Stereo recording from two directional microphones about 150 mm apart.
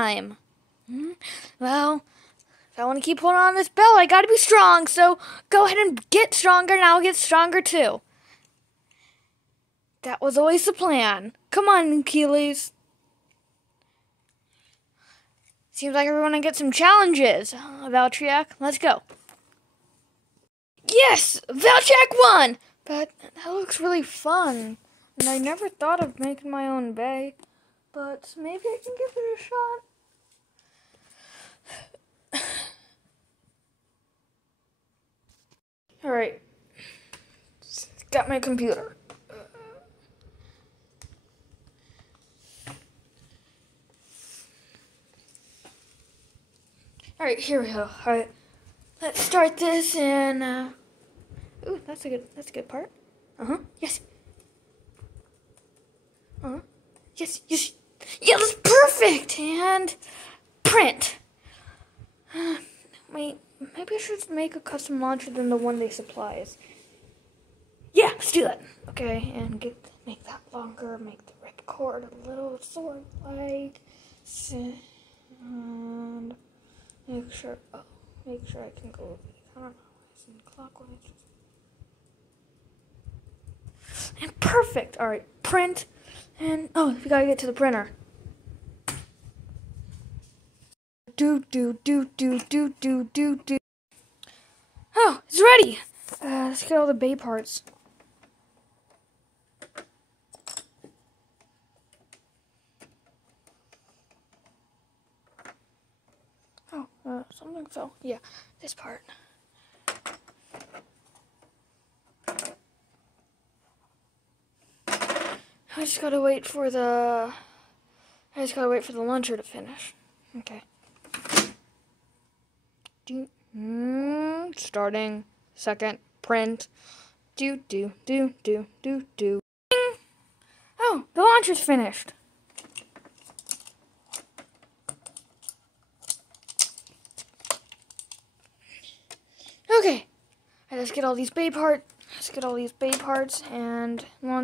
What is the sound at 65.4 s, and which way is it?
Speech, 25° right (ahead or behind).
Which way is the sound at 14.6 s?
Centre (ahead or behind).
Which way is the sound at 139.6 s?
Centre (ahead or behind).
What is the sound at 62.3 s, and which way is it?
Speech, 5° left (ahead or behind).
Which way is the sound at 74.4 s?
15° right (ahead or behind).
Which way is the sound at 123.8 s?
5° right (ahead or behind).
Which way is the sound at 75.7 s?
30° right (ahead or behind).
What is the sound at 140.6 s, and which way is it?
Speech, 5° left (ahead or behind).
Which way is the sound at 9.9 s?
5° right (ahead or behind).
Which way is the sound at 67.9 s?
10° left (ahead or behind).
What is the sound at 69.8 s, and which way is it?
A woman's voice, 25° right (ahead or behind).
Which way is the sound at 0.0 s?
Centre (ahead or behind).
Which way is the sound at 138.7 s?
20° right (ahead or behind).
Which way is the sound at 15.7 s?
Centre (ahead or behind).